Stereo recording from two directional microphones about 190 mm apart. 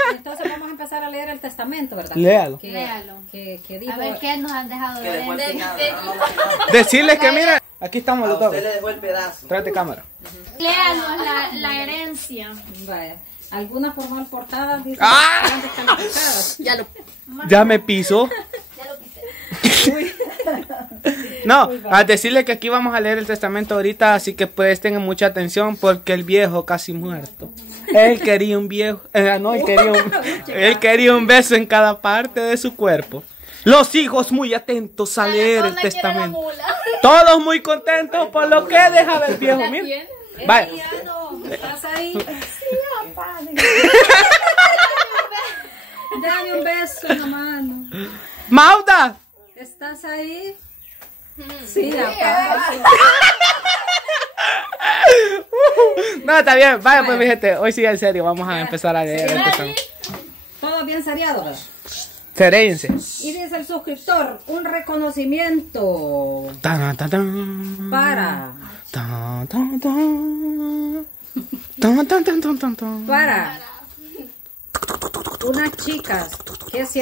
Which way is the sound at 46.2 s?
55° left (ahead or behind).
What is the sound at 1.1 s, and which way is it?
A woman's voice, 40° left (ahead or behind).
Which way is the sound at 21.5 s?
Centre (ahead or behind).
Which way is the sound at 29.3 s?
15° left (ahead or behind).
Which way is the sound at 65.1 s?
55° left (ahead or behind).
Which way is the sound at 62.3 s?
10° right (ahead or behind).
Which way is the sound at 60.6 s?
60° left (ahead or behind).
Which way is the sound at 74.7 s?
15° right (ahead or behind).